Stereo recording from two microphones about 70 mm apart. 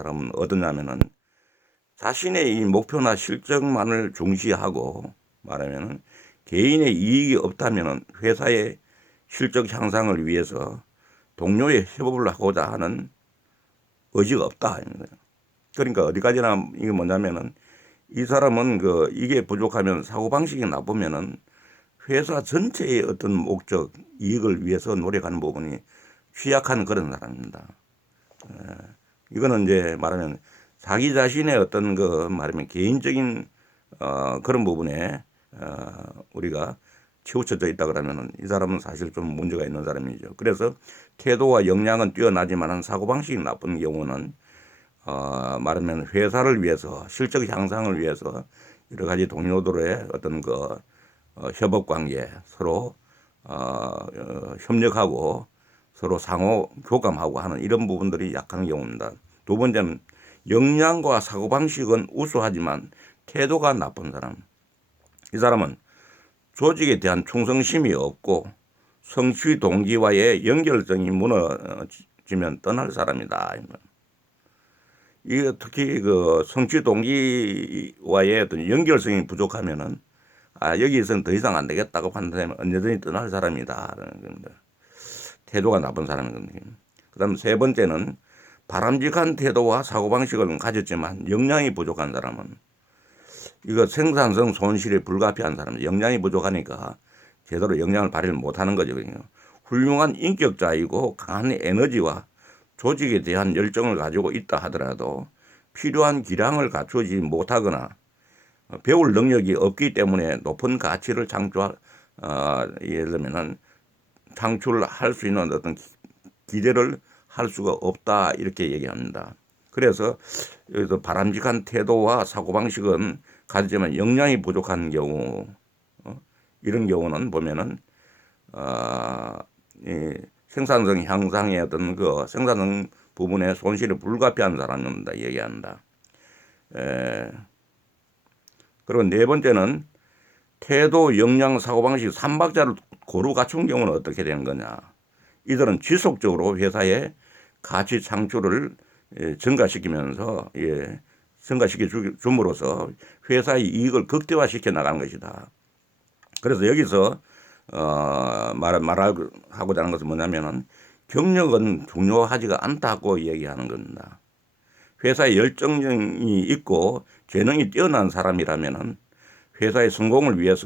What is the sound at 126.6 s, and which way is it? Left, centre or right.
Speech, right.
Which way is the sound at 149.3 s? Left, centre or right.
Right.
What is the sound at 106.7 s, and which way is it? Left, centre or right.
Speech, right.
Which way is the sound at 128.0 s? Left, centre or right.
Right.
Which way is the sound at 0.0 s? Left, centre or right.
Right.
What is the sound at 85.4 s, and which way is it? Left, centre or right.
Speech, right.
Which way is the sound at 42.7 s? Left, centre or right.
Right.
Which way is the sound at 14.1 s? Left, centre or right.
Right.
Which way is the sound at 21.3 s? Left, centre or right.
Right.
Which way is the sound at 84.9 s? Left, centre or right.
Right.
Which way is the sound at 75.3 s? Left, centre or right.
Right.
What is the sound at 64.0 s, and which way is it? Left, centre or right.
Speech, right.